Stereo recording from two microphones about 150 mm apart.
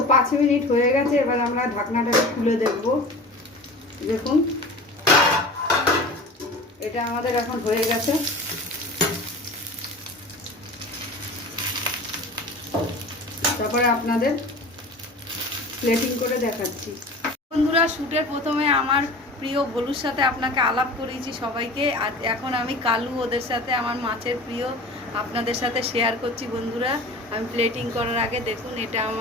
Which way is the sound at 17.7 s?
45° right (ahead or behind).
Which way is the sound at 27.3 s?
45° right (ahead or behind).